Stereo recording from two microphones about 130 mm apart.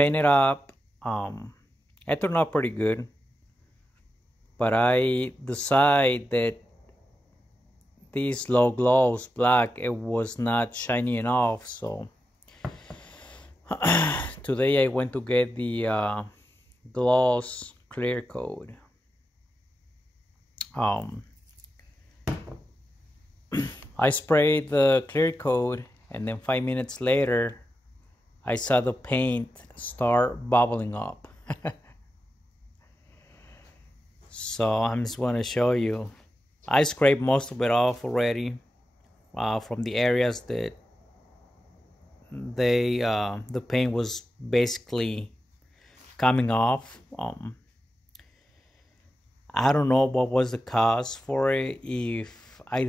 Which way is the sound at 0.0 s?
10° left (ahead or behind).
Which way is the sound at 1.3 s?
25° left (ahead or behind).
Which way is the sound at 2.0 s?
10° left (ahead or behind).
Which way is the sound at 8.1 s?
10° left (ahead or behind).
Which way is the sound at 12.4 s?
5° left (ahead or behind).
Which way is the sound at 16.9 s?
10° left (ahead or behind).